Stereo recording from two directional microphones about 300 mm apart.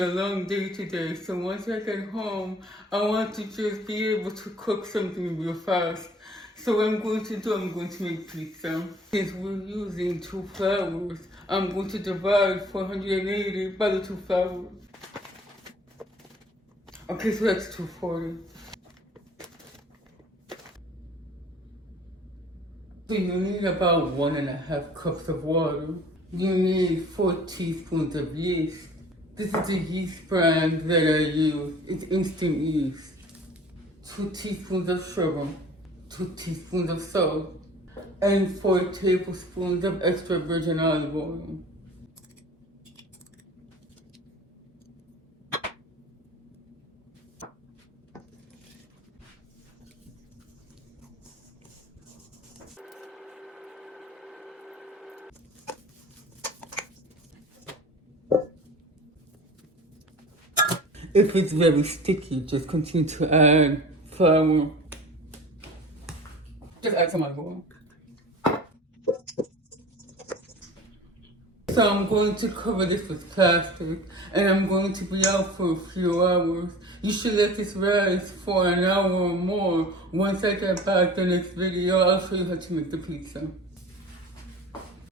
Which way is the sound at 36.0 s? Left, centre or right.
Centre.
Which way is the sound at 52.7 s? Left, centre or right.
Centre.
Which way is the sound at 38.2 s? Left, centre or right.
Centre.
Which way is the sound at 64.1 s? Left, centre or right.
Centre.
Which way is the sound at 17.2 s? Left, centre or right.
Centre.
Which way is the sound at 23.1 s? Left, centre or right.
Centre.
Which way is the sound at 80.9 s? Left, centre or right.
Centre.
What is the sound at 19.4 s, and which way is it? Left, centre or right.
Crumpling, centre.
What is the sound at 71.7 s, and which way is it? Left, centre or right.
Speech, centre.